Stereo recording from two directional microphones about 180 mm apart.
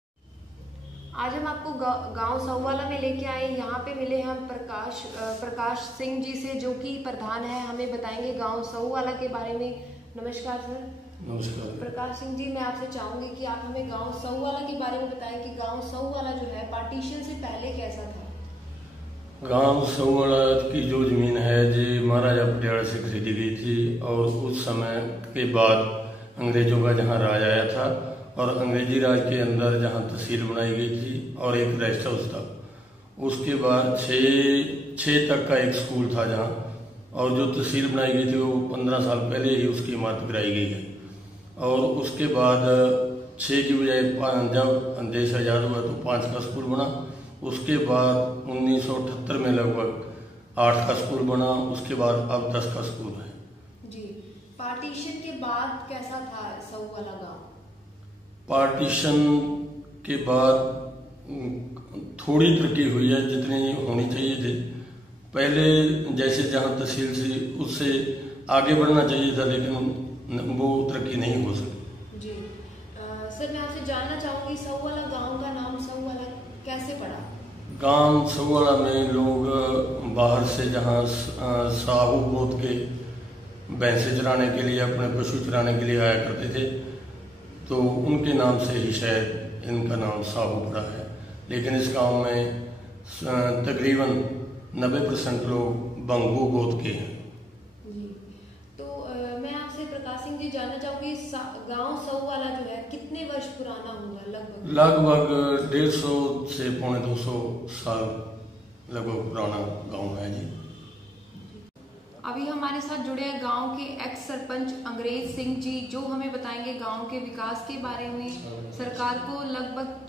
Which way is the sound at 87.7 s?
5° right (ahead or behind).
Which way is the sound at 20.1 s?
10° right (ahead or behind).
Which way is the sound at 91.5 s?
5° right (ahead or behind).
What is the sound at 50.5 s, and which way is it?
Speech, 10° right (ahead or behind).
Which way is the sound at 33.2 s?
10° right (ahead or behind).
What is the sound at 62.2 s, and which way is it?
A man's voice, 5° right (ahead or behind).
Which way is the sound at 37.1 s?
5° right (ahead or behind).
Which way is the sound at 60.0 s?
10° right (ahead or behind).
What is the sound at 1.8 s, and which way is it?
A woman's voice, 5° right (ahead or behind).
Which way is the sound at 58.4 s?
5° right (ahead or behind).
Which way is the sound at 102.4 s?
40° left (ahead or behind).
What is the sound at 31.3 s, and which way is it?
Mantra, 10° right (ahead or behind).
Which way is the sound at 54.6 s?
35° left (ahead or behind).